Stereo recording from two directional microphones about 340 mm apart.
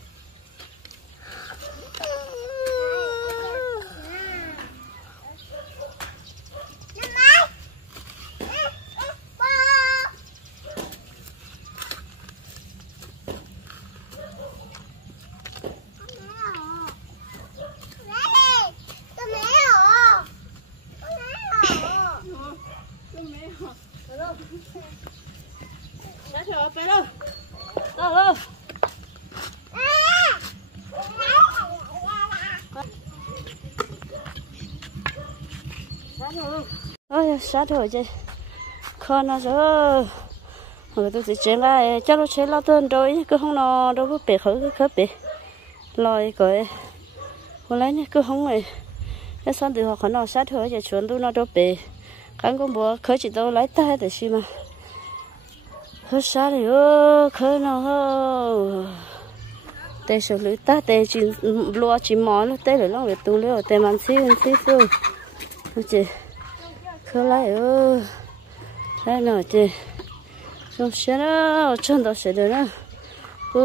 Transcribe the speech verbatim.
ไปเลยเออơi sát thôi chứ con nó rồi rồi tôi chỉ chơi lại cho nó chơi lao tên rồi cứ không nó đâu có bể khởi cái khớp bể lòi cái hôm nay nhá cứ không này cái sáng từ họ khởi nó sát thôi giờ chuẩn tôi nó đâu bể cái con bố khởi chỉ tôi lấy tay để xí mà khởi sát thì ơ khởi nó hơ tê sầu lưỡi ta tê chỉ lúa chỉ mỏ nó tê rồi nó để tung lưỡi tê mắm xí xí xí nó chỉ khởi lại ơ đây nó chỉ trong xe nó chân đó sẽ được nữa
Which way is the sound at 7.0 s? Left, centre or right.
Left.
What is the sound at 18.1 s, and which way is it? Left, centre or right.
Children playing, left.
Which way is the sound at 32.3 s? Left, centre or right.
Right.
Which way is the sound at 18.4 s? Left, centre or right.
Left.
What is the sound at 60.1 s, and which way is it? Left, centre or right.
A woman's voice, centre.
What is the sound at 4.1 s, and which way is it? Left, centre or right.
Cat, centre.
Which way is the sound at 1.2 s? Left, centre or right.
Centre.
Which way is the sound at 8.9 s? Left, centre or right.
Left.